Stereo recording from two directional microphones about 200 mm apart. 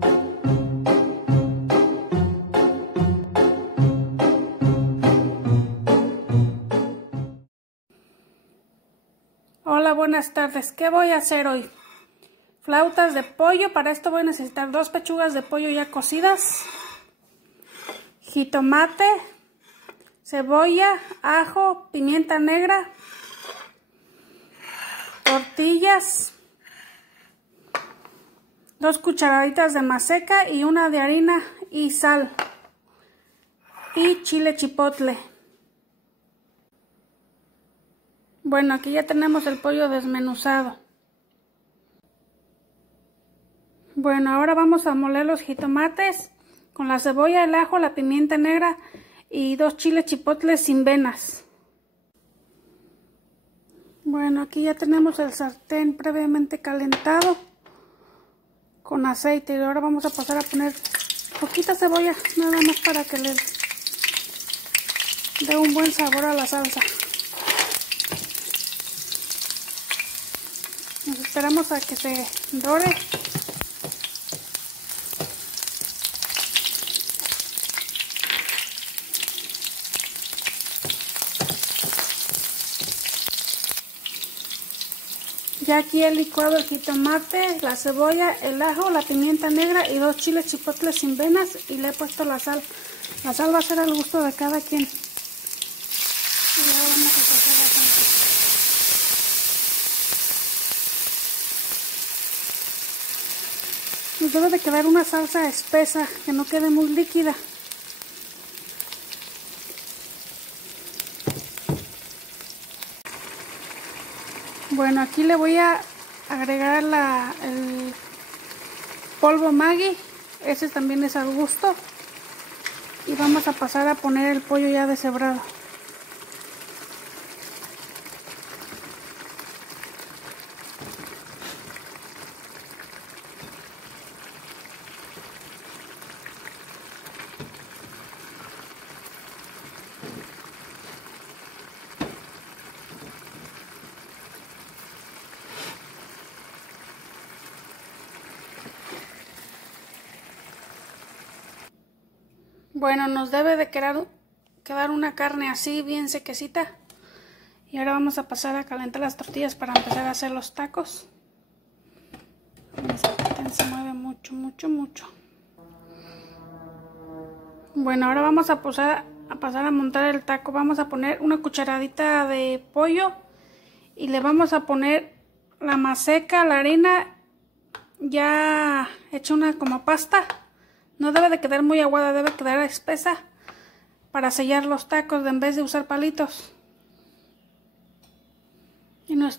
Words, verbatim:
Hola, buenas tardes. ¿Qué voy a hacer hoy? Flautas de pollo. Para esto voy a necesitar dos pechugas de pollo ya cocidas, jitomate, cebolla, ajo, pimienta negra, tortillas, dos cucharaditas de maseca y una de harina y sal, y chile chipotle. Bueno, aquí ya tenemos el pollo desmenuzado. Bueno, ahora vamos a moler los jitomates con la cebolla, el ajo, la pimienta negra y dos chiles chipotles sin venas. Bueno, aquí ya tenemos el sartén previamente calentado con aceite, y ahora vamos a pasar a poner poquita cebolla, nada más para que le dé un buen sabor a la salsa. Nos esperamos a que se dore. Ya aquí he licuado el jitomate, la cebolla, el ajo, la pimienta negra y dos chiles chipotles sin venas, y le he puesto la sal. La sal va a ser al gusto de cada quien. Y ahora vamos a pasar la salsa. Nos debe de quedar una salsa espesa, que no quede muy líquida. Bueno, aquí le voy a agregar la, el polvo Maggi, ese también es al gusto, y vamos a pasar a poner el pollo ya deshebrado. Bueno, nos debe de quedar, quedar una carne así bien sequecita. Y ahora vamos a pasar a calentar las tortillas para empezar a hacer los tacos. El sartén se mueve mucho, mucho, mucho. Bueno, ahora vamos a pasar, a pasar a montar el taco. Vamos a poner una cucharadita de pollo y le vamos a poner la maseca, la harina ya hecha una como pasta. No debe de quedar muy aguada, debe quedar espesa para sellar los tacos en vez de usar palitos. Y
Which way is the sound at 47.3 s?
5° right (ahead or behind).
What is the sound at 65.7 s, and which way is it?
A woman's voice, 10° right (ahead or behind).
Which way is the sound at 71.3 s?
Centre (ahead or behind).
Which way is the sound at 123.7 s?
5° right (ahead or behind).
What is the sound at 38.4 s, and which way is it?
A woman's voice, 10° right (ahead or behind).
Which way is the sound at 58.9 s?
15° right (ahead or behind).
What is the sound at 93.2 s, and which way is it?
Speech, centre (ahead or behind).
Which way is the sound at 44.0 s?
10° right (ahead or behind).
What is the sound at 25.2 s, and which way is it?
Dishes, 10° right (ahead or behind).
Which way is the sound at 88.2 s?
15° right (ahead or behind).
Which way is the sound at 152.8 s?
Centre (ahead or behind).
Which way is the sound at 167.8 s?
5° right (ahead or behind).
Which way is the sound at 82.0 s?
10° right (ahead or behind).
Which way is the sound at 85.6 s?
15° right (ahead or behind).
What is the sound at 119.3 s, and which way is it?
Speech, centre (ahead or behind).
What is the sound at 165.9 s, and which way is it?
Music, 5° right (ahead or behind).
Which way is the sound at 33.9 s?
10° right (ahead or behind).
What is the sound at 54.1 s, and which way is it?
A woman's voice, 10° right (ahead or behind).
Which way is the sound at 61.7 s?
15° right (ahead or behind).